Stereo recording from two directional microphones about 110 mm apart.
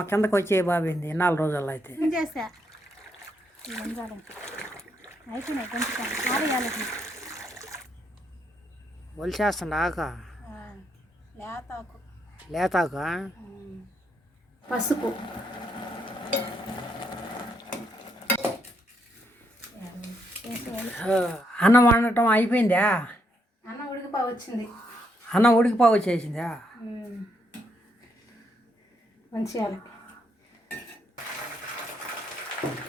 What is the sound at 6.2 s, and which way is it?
Speech, 25° right (ahead or behind).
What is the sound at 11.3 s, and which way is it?
Speech, 20° left (ahead or behind).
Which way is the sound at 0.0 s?
20° left (ahead or behind).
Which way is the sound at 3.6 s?
Centre (ahead or behind).